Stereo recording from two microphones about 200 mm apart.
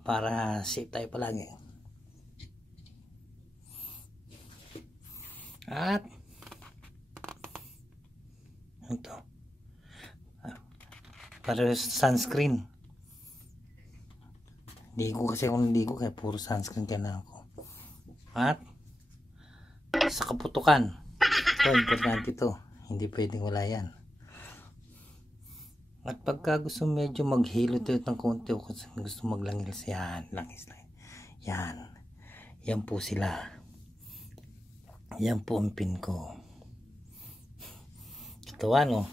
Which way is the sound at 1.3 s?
15° left (ahead or behind).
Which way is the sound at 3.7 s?
25° left (ahead or behind).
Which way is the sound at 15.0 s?
15° left (ahead or behind).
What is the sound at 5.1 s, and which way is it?
Writing, 10° left (ahead or behind).